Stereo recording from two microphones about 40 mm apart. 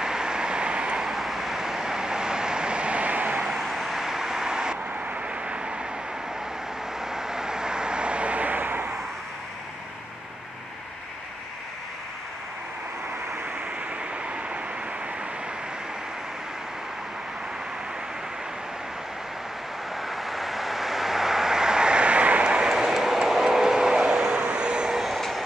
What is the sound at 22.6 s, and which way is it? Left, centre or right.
Vehicle, centre.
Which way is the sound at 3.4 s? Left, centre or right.
Centre.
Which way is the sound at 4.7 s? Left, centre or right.
Right.